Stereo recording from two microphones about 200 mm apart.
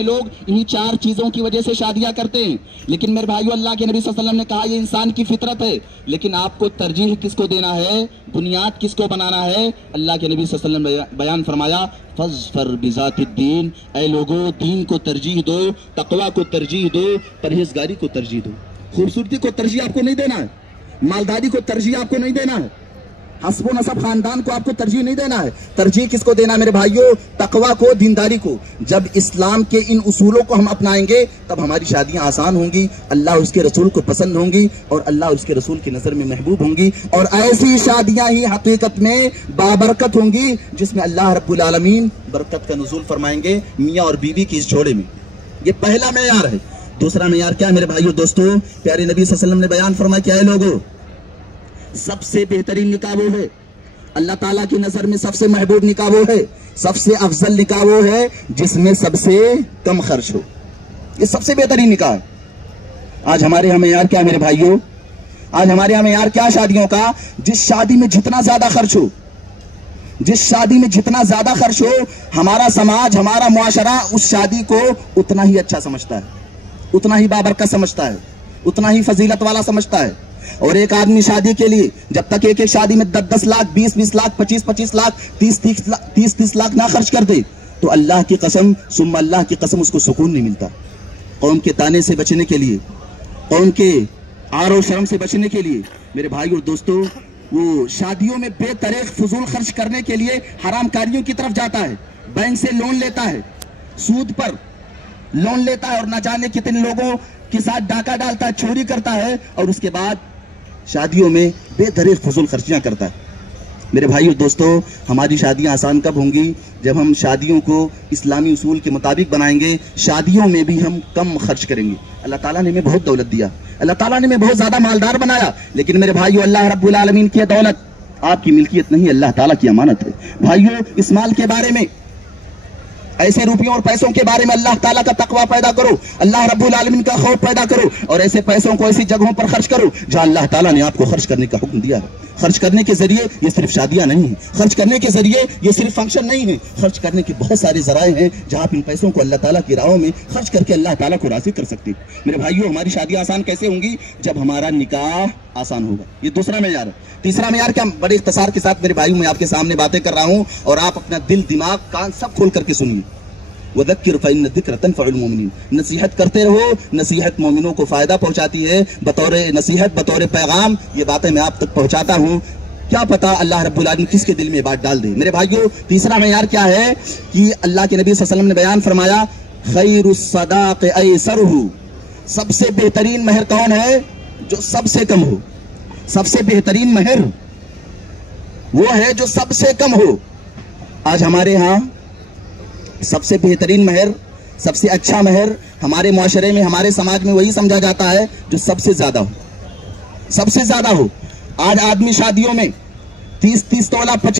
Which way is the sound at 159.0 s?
25° right (ahead or behind).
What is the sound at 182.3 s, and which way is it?
A man's voice, 25° right (ahead or behind).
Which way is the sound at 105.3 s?
20° right (ahead or behind).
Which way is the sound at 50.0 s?
45° right (ahead or behind).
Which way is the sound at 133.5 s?
25° right (ahead or behind).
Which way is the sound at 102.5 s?
50° right (ahead or behind).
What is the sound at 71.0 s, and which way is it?
A man's voice, 25° right (ahead or behind).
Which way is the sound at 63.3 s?
25° right (ahead or behind).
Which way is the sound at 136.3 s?
25° right (ahead or behind).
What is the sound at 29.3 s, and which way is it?
A man's voice, 25° right (ahead or behind).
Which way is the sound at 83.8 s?
45° right (ahead or behind).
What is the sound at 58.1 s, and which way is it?
Speech, 15° right (ahead or behind).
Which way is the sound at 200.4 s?
30° right (ahead or behind).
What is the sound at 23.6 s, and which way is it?
A man's voice, 20° right (ahead or behind).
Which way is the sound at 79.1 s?
25° right (ahead or behind).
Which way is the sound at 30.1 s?
45° right (ahead or behind).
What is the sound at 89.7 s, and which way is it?
Speech, 50° right (ahead or behind).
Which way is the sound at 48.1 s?
30° right (ahead or behind).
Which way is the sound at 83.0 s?
25° right (ahead or behind).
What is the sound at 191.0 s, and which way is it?
A man's voice, 15° right (ahead or behind).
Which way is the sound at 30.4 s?
25° right (ahead or behind).